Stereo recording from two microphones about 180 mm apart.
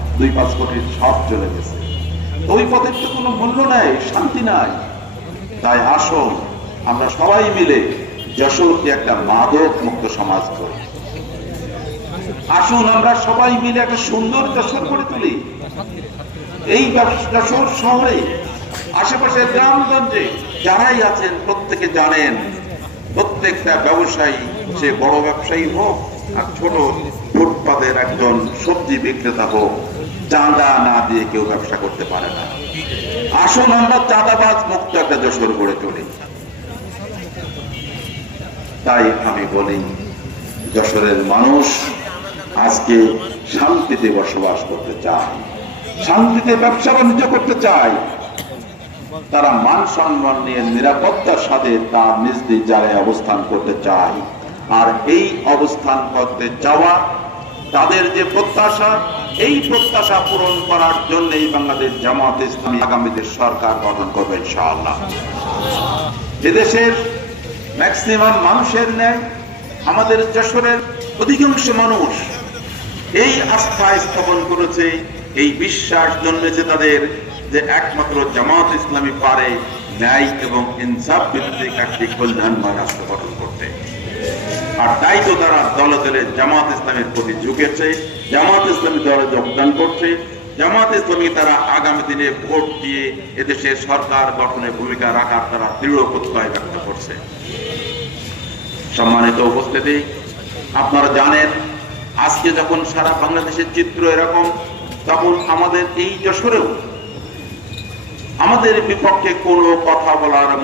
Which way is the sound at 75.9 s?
50° right (ahead or behind).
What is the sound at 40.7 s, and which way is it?
A man's voice, 90° right.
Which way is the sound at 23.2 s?
75° right (ahead or behind).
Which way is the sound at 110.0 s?
60° right (ahead or behind).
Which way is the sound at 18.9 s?
65° right (ahead or behind).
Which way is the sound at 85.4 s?
60° right (ahead or behind).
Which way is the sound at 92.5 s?
65° right (ahead or behind).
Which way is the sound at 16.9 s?
45° right (ahead or behind).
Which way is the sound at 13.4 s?
75° right (ahead or behind).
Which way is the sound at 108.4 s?
70° right (ahead or behind).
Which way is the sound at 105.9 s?
75° right (ahead or behind).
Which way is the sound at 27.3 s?
55° right (ahead or behind).